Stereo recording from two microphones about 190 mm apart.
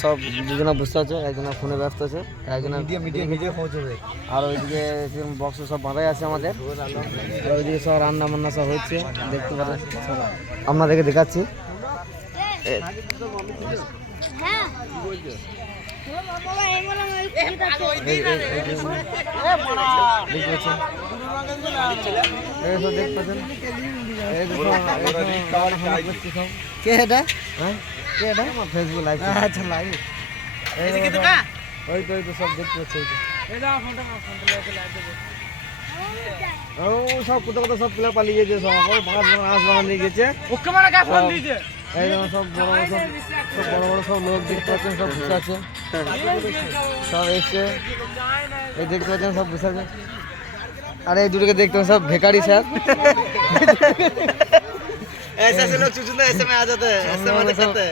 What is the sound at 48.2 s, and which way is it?
Speech, 15° left (ahead or behind).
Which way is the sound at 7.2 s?
50° right (ahead or behind).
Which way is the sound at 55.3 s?
60° right (ahead or behind).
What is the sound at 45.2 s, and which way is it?
Speech, 30° left (ahead or behind).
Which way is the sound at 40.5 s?
15° right (ahead or behind).